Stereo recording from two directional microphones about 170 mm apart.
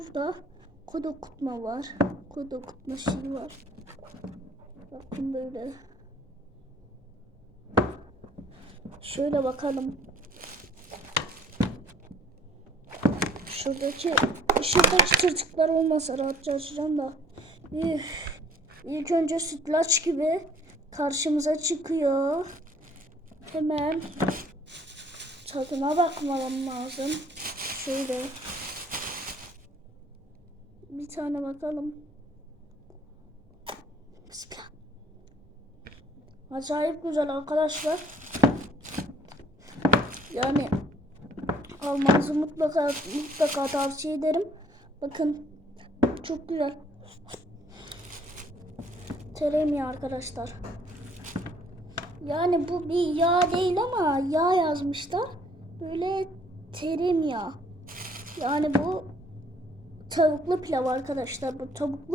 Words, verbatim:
Burada kod okutma var. Kod okutma şeyi var. Bakın böyle. Şöyle bakalım. Şuradaki şuradaki tırtıklar olmasa rahatça açacağım da. Üf. İlk önce sütlaç gibi karşımıza çıkıyor. Hemen tadına bakmam lazım. Şöyle. Bir tane bakalım. Acayip güzel arkadaşlar. Yani almanızı mutlaka mutlaka tavsiye ederim. Bakın çok güzel. Tereyağı arkadaşlar. Yani bu bir yağ değil ama yağ yazmışlar. Böyle tereyağı. Yani bu tavuklu pilav arkadaşlar. Bu tavuklu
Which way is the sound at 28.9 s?
55° right (ahead or behind).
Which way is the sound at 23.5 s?
35° right (ahead or behind).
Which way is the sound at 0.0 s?
25° right (ahead or behind).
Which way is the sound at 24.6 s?
90° right.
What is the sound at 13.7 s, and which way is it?
Speech, 55° right (ahead or behind).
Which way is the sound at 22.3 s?
50° right (ahead or behind).